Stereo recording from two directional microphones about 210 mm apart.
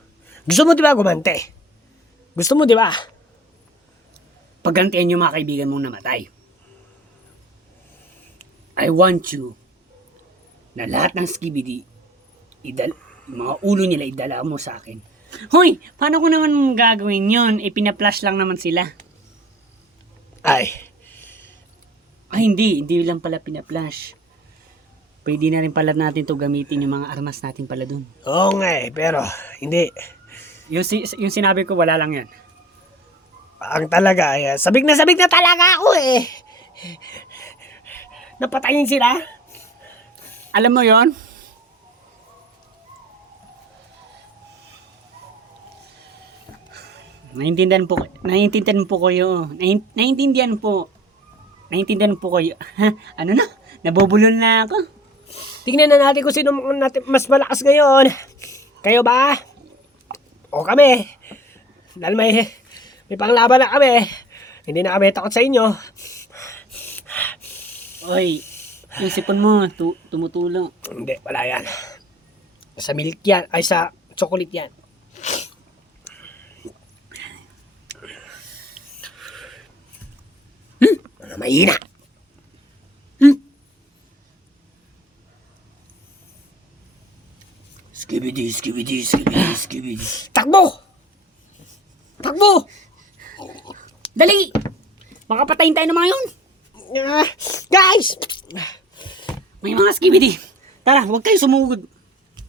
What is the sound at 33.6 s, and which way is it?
Speech, 10° left (ahead or behind).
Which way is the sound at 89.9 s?
15° left (ahead or behind).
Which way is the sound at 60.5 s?
10° left (ahead or behind).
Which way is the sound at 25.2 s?
45° right (ahead or behind).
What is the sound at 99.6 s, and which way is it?
Speech, 45° right (ahead or behind).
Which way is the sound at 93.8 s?
40° right (ahead or behind).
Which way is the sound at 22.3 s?
40° right (ahead or behind).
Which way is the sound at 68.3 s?
10° left (ahead or behind).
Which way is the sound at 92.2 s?
25° left (ahead or behind).